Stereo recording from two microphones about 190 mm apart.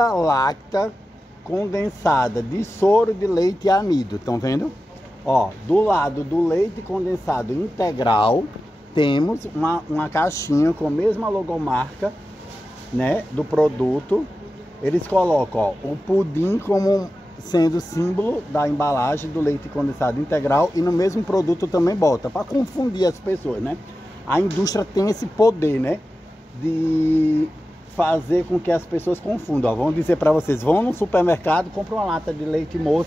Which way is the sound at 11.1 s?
10° right (ahead or behind).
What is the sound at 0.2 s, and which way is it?
Speech, 20° left (ahead or behind).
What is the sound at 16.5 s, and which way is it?
Speech, 15° left (ahead or behind).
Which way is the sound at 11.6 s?
5° left (ahead or behind).